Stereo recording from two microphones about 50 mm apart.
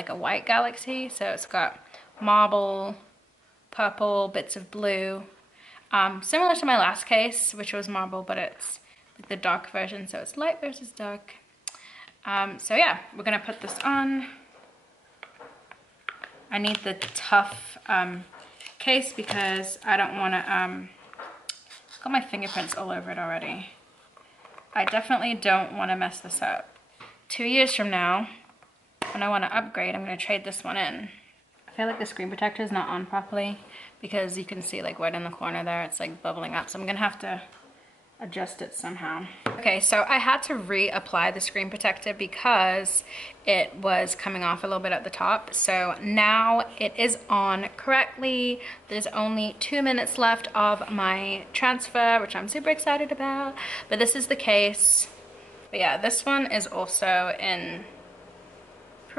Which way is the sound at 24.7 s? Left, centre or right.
Centre.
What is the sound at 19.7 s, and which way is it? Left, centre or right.
Speech, centre.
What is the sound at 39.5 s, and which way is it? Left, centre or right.
A woman's voice, centre.